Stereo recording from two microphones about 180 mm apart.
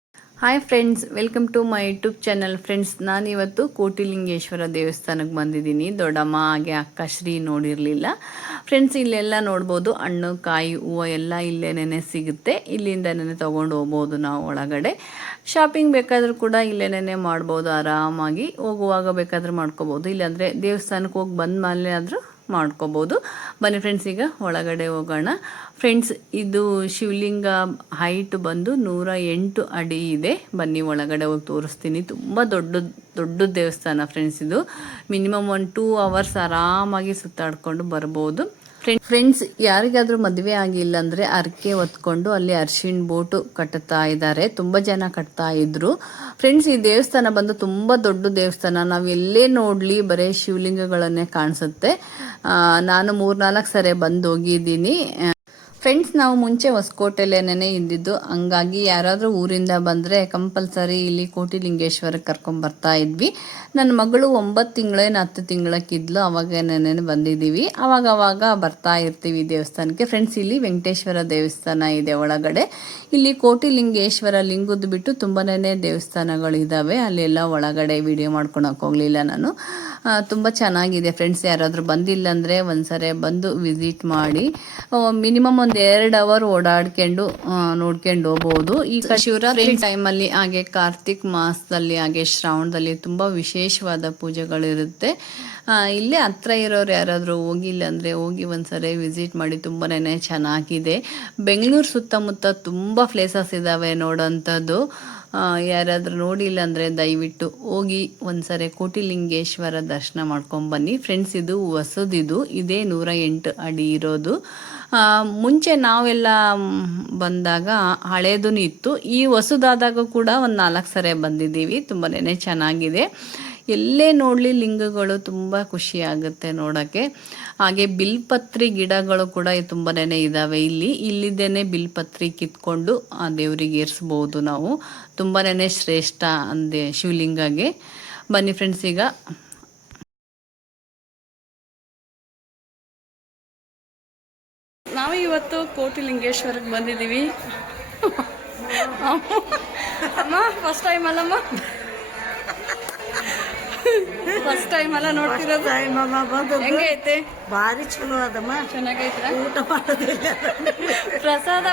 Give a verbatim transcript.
Hi friends, welcome to my YouTube channel. Friends, ನಾನಿವತ್ತು ಕೋಟಿಲಿಂಗೇಶ್ವರ ದೇವಸ್ಥಾನಕ್ಕೆ ಬಂದಿದ್ದೀನಿ. ದೊಡ್ಡಮ್ಮ ಹಾಗೆ ಅಕ್ಕ ಶ್ರೀ ನೋಡಿರಲಿಲ್ಲ. ಫ್ರೆಂಡ್ಸ್, ಇಲ್ಲೆಲ್ಲ ನೋಡ್ಬೋದು, ಹಣ್ಣು ಕಾಯಿ ಹೂವು ಎಲ್ಲ ಇಲ್ಲೇನೇ ಸಿಗುತ್ತೆ. ಇಲ್ಲಿಂದನೇ ತೊಗೊಂಡು ಹೋಗ್ಬೋದು ನಾವು ಒಳಗಡೆ. ಶಾಪಿಂಗ್ ಬೇಕಾದರೂ ಕೂಡ ಇಲ್ಲೇನೇ ಮಾಡ್ಬೋದು. ಆರಾಮಾಗಿ ಹೋಗುವಾಗ ಬೇಕಾದರೂ ಮಾಡ್ಕೋಬೋದು, ಇಲ್ಲಾಂದರೆ ದೇವಸ್ಥಾನಕ್ಕೆ ಹೋಗಿ ಬಂದ ಮೇಲೆ ಆದರೂ ಮಾಡ್ಕೋಬೋದು. ಬನ್ನಿ ಫ್ರೆಂಡ್ಸ್, ಈಗ ಒಳಗಡೆ ಹೋಗೋಣ. ಫ್ರೆಂಡ್ಸ್, ಇದು ಶಿವಲಿಂಗ ಹೈಟ್ ಬಂದು ನೂರ ಎಂಟು ಅಡಿ ಇದೆ. ಬನ್ನಿ ಒಳಗಡೆ ಹೋಗಿ ತೋರಿಸ್ತೀನಿ. ತುಂಬ ದೊಡ್ಡ ದೊಡ್ಡ ದೇವಸ್ಥಾನ ಫ್ರೆಂಡ್ಸ್. ಇದು ಮಿನಿಮಮ್ ಒಂದು ಟೂ ಅವರ್ಸ್ ಆರಾಮಾಗಿ ಸುತ್ತಾಡ್ಕೊಂಡು ಬರ್ಬೋದು. ಫ್ರೆಂಡ್ಸ್, ಯಾರಿಗಾದರೂ ಮದುವೆ ಆಗಿಲ್ಲ ಅಂದರೆ ಅರ್ಕೆ ಹೊತ್ಕೊಂಡು ಅಲ್ಲಿ ಅರ್ಶಿಣ ಬೋಟು ಕಟ್ತಾ ಇದ್ದಾರೆ. ತುಂಬ ಜನ ಕಟ್ತಾ ಇದ್ರು. ಫ್ರೆಂಡ್ಸ್, ಈ ದೇವಸ್ಥಾನ ಬಂದು ತುಂಬ ದೊಡ್ಡ ದೇವಸ್ಥಾನ. ನಾವು ಎಲ್ಲೇ ನೋಡಲಿ ಬರೀ ಶಿವಲಿಂಗಗಳನ್ನೇ ಕಾಣಿಸುತ್ತೆ. ನಾನು ಮೂರ್ನಾಲ್ಕು ಸರಿ ಬಂದು ಹೋಗಿದ್ದೀನಿ. ಫ್ರೆಂಡ್ಸ್, ನಾವು ಮುಂಚೆ ಹೊಸಕೋಟೆಲೇನೇ ಇದ್ದಿದ್ದು, ಹಂಗಾಗಿ ಯಾರಾದರೂ ಊರಿಂದ ಬಂದರೆ ಕಂಪಲ್ಸರಿ ಇಲ್ಲಿ ಕೋಟಿಲಿಂಗೇಶ್ವರಕ್ಕೆ ಕರ್ಕೊಂಬರ್ತಾ ಇದ್ವಿ. ನನ್ನ ಮಗಳು ಒಂಬತ್ತು ತಿಂಗಳೇನು ಹತ್ತು ತಿಂಗಳಕ್ಕಿದ್ಲು, ಅವಾಗೇನೇ ಬಂದಿದ್ದೀವಿ. ಅವಾಗ ಅವಾಗ ಬರ್ತಾ ಇರ್ತೀವಿ ದೇವಸ್ಥಾನಕ್ಕೆ. ಫ್ರೆಂಡ್ಸ್, ಇಲ್ಲಿ ವೆಂಕಟೇಶ್ವರ ದೇವಸ್ಥಾನ ಇದೆ ಒಳಗಡೆ. ಇಲ್ಲಿ ಕೋಟಿಲಿಂಗೇಶ್ವರ ಲಿಂಗದ್ದು ಬಿಟ್ಟು ತುಂಬಾನೇ ದೇವಸ್ಥಾನಗಳಿದ್ದಾವೆ. ಅಲ್ಲೆಲ್ಲ ಒಳಗಡೆ ವಿಡಿಯೋ ಮಾಡ್ಕೊಳಕ್ಕೆ ಹೋಗಲಿಲ್ಲ ನಾನು. ತುಂಬ ಚೆನ್ನಾಗಿದೆ ಫ್ರೆಂಡ್ಸ್. ಯಾರಾದರೂ ಬಂದಿಲ್ಲ ಅಂದರೆ ಒಂದ್ಸರಿ ಬಂದು ವಿಸಿಟ್ ಮಾಡಿ. ಮಿನಿಮಮ್ ಒಂದು ಎರಡು ಅವರ್ ಓಡಾಡ್ಕೊಂಡು ನೋಡ್ಕೊಂಡು ಹೋಗ್ಬೋದು. ಈಗ ಶಿವರಾತ್ರಿ ಟೈಮಲ್ಲಿ ಹಾಗೆ ಕಾರ್ತಿಕ್ ಮಾಸದಲ್ಲಿ ಹಾಗೆ ಶ್ರಾವಣದಲ್ಲಿ ತುಂಬ ವಿಶೇಷವಾದ ಪೂಜೆಗಳಿರುತ್ತೆ. ಇಲ್ಲೇ ಹತ್ರ ಇರೋರು ಯಾರಾದರೂ ಹೋಗಿಲ್ಲ ಅಂದರೆ ಹೋಗಿ ಒಂದ್ಸರಿ ವಿಸಿಟ್ ಮಾಡಿ. ತುಂಬಾನೇ ಚೆನ್ನಾಗಿದೆ. ಬೆಂಗಳೂರು ಸುತ್ತಮುತ್ತ ತುಂಬ ಪ್ಲೇಸಸ್ ಇದ್ದಾವೆ ನೋಡೋಂಥದ್ದು. ಯಾರಾದರೂ ನೋಡಿಲ್ಲ ಅಂದರೆ ದಯವಿಟ್ಟು ಹೋಗಿ ಒಂದ್ಸರಿ ಕೋಟಿಲಿಂಗೇಶ್ವರ ದರ್ಶನ ಮಾಡ್ಕೊಂಬನ್ನಿ. ಫ್ರೆಂಡ್ಸ್, ಇದು ಹೊಸದಿದು, ಇದೇ ನೂರ ಎಂಟು ಅಡಿ ಇರೋದು. ಮುಂಚೆ ನಾವೆಲ್ಲ ಬಂದಾಗ ಹಳೇದೂ ಇತ್ತು. ಈ ಹೊಸದಾದಾಗ ಕೂಡ ಒಂದು ನಾಲ್ಕು ಸರಿ ಬಂದಿದ್ದೀವಿ. ತುಂಬಾನೇ ಚೆನ್ನಾಗಿದೆ. ಎಲ್ಲೇ ನೋಡಲಿ ಲಿಂಗಗಳು ತುಂಬ ಖುಷಿಯಾಗುತ್ತೆ ನೋಡೋಕ್ಕೆ. ಹಾಗೆ ಬಿಲ್ಪತ್ರಿ ಗಿಡಗಳು ಕೂಡ ತುಂಬಾನೇ ಇದ್ದಾವೆ ಇಲ್ಲಿ. ಇಲ್ಲಿದ್ದೇನೆ ಬಿಲ್ಪತ್ರಿ ಕಿತ್ಕೊಂಡು ಆ ದೇವರಿಗೆ ಏರಿಸ್ಬೋದು ನಾವು. ತುಂಬಾನೇ ಶ್ರೇಷ್ಠ ಅಂದೆ ಶಿವಲಿಂಗಗೆ. ಬನ್ನಿ ಫ್ರೆಂಡ್ಸ್, ಈಗ ನಾವು ಇವತ್ತು ಕೋಟಿಲಿಂಗೇಶ್ವರಕ್ಕೆ ಬಂದಿದ್ದೀವಿ. ಅಮ್ಮ ಫಸ್ಟ್ ಟೈಮ್ ಅಲ್ಲಮ್ಮ, ಫಸ್ಟ್ ಟೈಮ್ ಅಲ್ಲ ನೋಡ್ತಿರೋದು. ಹೆಂಗೈತೆ? ಭಾರಿ ಚಲೋ ಅದಮ್ಮ. ಚೆನ್ನಾಗೈತ್ರ? ಊಟ ಮಾಡೋದಿಲ್ಲ, ಪ್ರಸಾದ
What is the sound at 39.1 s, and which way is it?
A woman's voice, 15° right (ahead or behind).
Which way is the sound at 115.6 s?
15° right (ahead or behind).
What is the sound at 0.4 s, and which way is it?
A woman's voice, 15° right (ahead or behind).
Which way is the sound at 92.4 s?
20° right (ahead or behind).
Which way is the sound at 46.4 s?
15° right (ahead or behind).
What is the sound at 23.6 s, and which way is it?
Speech, 5° right (ahead or behind).